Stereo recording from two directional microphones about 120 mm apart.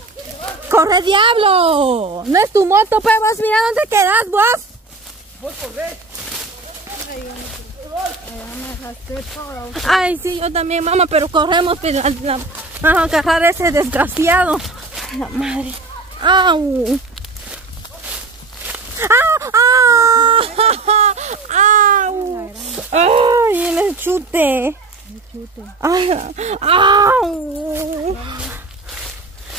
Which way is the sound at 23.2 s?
25° right (ahead or behind).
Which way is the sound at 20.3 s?
50° right (ahead or behind).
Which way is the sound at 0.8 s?
40° right (ahead or behind).